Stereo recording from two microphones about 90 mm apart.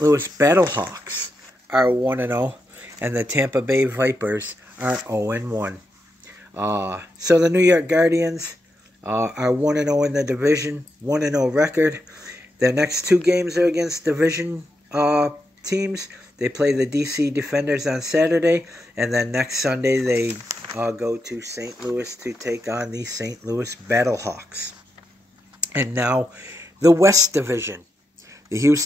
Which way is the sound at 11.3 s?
10° right (ahead or behind).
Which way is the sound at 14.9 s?
10° right (ahead or behind).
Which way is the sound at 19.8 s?
30° right (ahead or behind).